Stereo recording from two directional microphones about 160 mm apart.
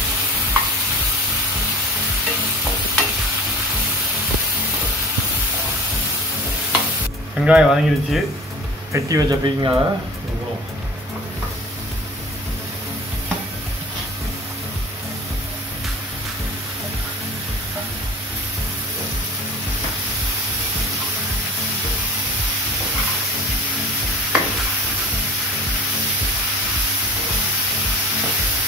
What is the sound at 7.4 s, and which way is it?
Speech, 5° right (ahead or behind).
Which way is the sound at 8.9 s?
20° right (ahead or behind).